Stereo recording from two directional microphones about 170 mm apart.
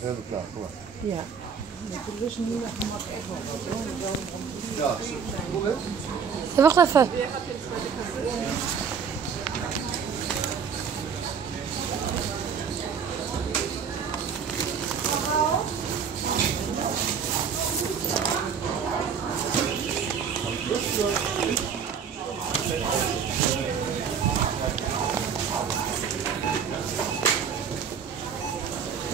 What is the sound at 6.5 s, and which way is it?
A woman's voice, 15° right (ahead or behind).